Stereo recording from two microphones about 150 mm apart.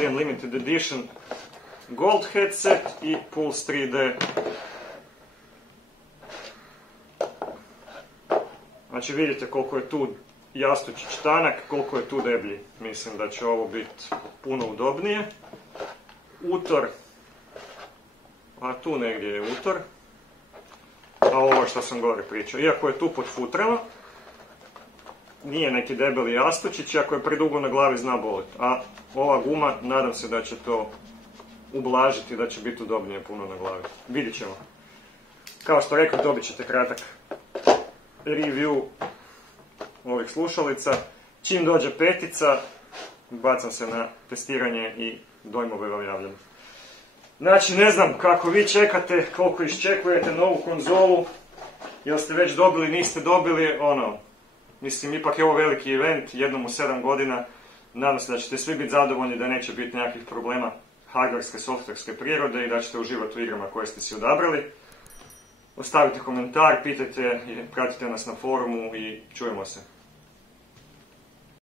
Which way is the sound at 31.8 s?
10° left (ahead or behind).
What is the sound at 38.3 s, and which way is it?
Speech, 15° left (ahead or behind).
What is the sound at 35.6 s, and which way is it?
Speech, 15° left (ahead or behind).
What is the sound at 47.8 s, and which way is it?
Speech, 5° left (ahead or behind).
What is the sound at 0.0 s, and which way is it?
Speech, 5° left (ahead or behind).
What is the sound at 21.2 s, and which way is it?
Speech, 5° left (ahead or behind).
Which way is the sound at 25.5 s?
10° left (ahead or behind).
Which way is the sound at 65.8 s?
10° left (ahead or behind).